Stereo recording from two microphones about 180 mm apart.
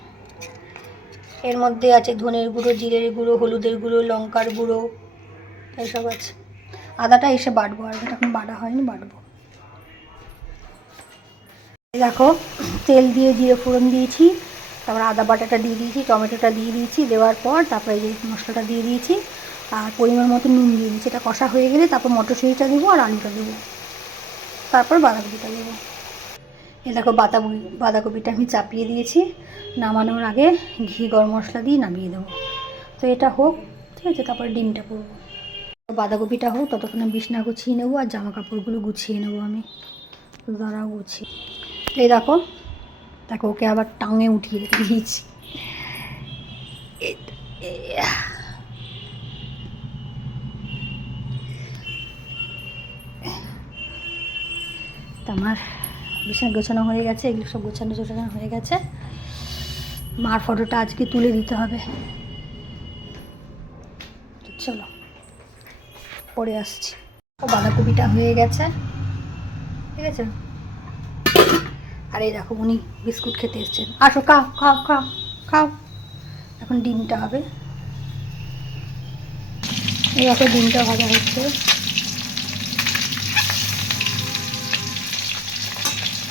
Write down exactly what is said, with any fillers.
এর মধ্যে আছে ধনের গুঁড়ো, জিরের গুঁড়ো, হলুদের গুঁড়ো, লঙ্কার গুঁড়ো, এইসব আছে। আদাটা এসে বাটবো, আর এখন বাটা হয়নি, বাটবো। দেখো তেল দিয়ে জিরে ফোড়ন দিয়েছি, তারপর আদা বাটাটা দিয়ে দিয়েছি, টমেটোটা দিয়ে দিয়েছি, দেওয়ার পর তারপরে এই মশলাটা দিয়ে দিয়েছি আর পরিমাণ মতো নুন দিয়ে দিয়েছি। এটা কষা হয়ে গেলে তারপর মটরশুঁটিটা দেবো আর আলুটা দেবো, তারপর বাঁধাকপিটা দেবো। এই দেখো বাঁধাকপি বাঁধাকপিটা আমি চাপিয়ে দিয়েছি, নামানোর আগে ঘি গরম মশলা দিয়ে নামিয়ে দেবো। তো এটা হোক, ঠিক আছে, তারপর ডিমটা করবো। বাঁধাকপিটা হোক, ততক্ষণে বিছনা গুছিয়ে নেবো আর জামা কাপড়গুলো গুছিয়ে নেবো আমি। তো দাঁড়াও গুছিয়ে। এই দেখো দেখো ওকে আবার টাঙে উঠিয়ে রেখে দিয়েছি। আমার বিছানা গোছানো হয়ে গেছে, এগুলো সব গোছানো গোছানো হয়ে গেছে। মার ফটোটা আজকে তুলে দিতে হবে। চলো পরে আসছি। বাঁধাকপিটা হয়ে গেছে, ঠিক আছে। আর এই দেখো উনি বিস্কুট খেতে এসছেন, আসো খাও খাও খাও খাও। এখন ডিমটা হবে, এই দেখো ডিমটা ভাজা হচ্ছে।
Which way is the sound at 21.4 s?
10° right (ahead or behind).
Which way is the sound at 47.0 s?
5° right (ahead or behind).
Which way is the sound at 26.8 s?
15° right (ahead or behind).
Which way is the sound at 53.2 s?
15° left (ahead or behind).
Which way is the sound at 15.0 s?
Centre (ahead or behind).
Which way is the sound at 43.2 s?
5° left (ahead or behind).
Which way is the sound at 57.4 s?
5° right (ahead or behind).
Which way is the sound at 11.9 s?
5° right (ahead or behind).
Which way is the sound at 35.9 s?
5° left (ahead or behind).